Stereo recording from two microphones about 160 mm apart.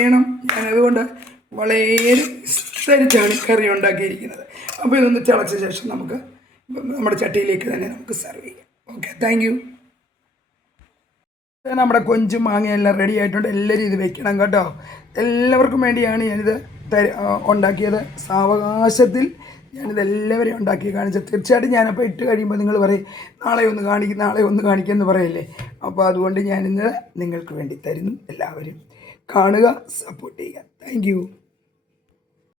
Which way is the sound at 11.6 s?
20° left (ahead or behind).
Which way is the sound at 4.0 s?
45° right (ahead or behind).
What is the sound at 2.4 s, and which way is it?
Cutlery, 35° right (ahead or behind).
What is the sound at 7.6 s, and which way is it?
A man's voice, 35° right (ahead or behind).